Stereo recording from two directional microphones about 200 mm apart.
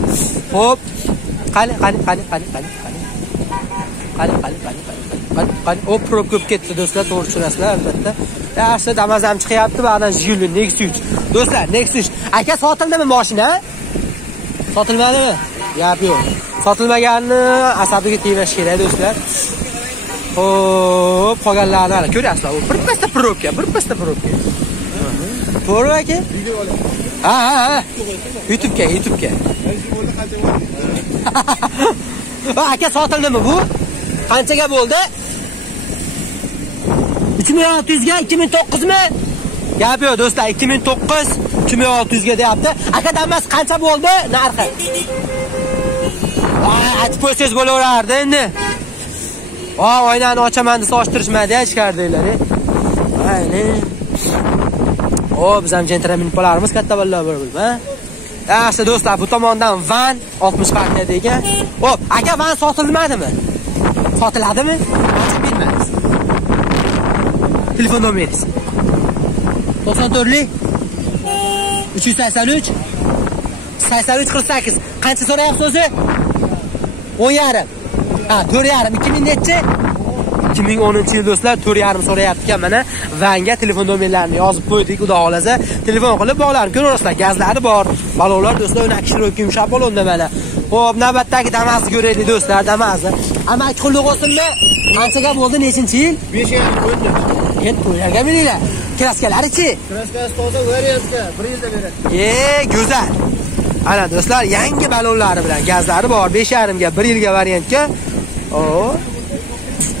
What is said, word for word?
Hop. Qani, qani, qani, qani, qani, qani. Qani, qani, qani, qani. Qani, qani. Hop, prop ko'p ketdi do'stlar, to'g'ri tushunasizlar albatta. Yaxshi Damas ham chiqyapti, ba'dan Jiguli Nexus. Do'stlar, Nexus. Aka sotildimi mashina? Sotilmadimi? Gap yo'q. Sotilmaganini asabiga tegash kerak do'stlar. Hop, qolganlarni ko'ryapsizlar. Bir pasta probka, bir pasta probka. To'g'ri aka? Ha, ha, ha. YouTube'ga, YouTube'ga. Aka sotildimi bu? Qanchaga bo'ldi? uch ming olti yuz ga ikki ming to'qqiz mi? Gap yo'q do'stlar, ikki ming to'qqiz, uch ming olti yuz ga deyapti. Aka Damas qancha bo'ldi narxi? Aytib qo'ysangiz bo'laverardi endi. Voy, oynani ochaman desa ochtirishmadi ichkaridaglar. Ayni. O, biz ham gentlemen polarimiz katta bolalar bor bo'lib, ha? Yaxshi do'stlar, bu tomondan van oltmish parcha degan. Hop, aka van sotilmadimi? Sotiladimi? Qancha bilmaysiz. Telefon nomeringiz. to'qson to'rt uch yuz sakson uch sakson uch qirq sakkiz. Qancha so'rayapsiz o'zi? o'n yarim. Ha, to'rt yarim. ikki ming nechi? ikki ming o'ninchi yil do'stlar, to'rt yarim so'rayapti ekan mana. Vanga telefon nomerlarini yozib qo'ydik, xudo xolasa telefon qilib bog'lanib ko'raverasizlar. Gazlari bor. Balonlar do'stlar, o'na kishiroq yumshoq balonda mana. Xo'p, navbatdagi Damas'ni ko'raylik do'stlar, Damas'ni. Amak qulluq bo'lsinmi? Qanchaga bo'ldi, nechinchi yil? besh yarim bo'ldi. Endi to'yarga meninglar. Kraskalari-chi? Kraskasi toza variantda bir yilda beradi. E, go'zal. Ana do'stlar, yangi balonlari bilan gazlari bor, besh yarim ga bir yilga variantga. O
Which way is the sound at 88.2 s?
Centre (ahead or behind).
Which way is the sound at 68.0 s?
15° left (ahead or behind).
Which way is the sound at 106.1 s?
5° left (ahead or behind).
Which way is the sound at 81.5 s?
5° left (ahead or behind).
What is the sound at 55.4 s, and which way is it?
Speech, 10° right (ahead or behind).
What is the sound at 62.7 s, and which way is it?
Speech, 10° right (ahead or behind).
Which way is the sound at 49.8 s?
5° left (ahead or behind).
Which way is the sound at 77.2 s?
25° left (ahead or behind).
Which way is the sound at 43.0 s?
Centre (ahead or behind).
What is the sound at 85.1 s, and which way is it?
Speech, centre (ahead or behind).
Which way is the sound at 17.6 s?
10° left (ahead or behind).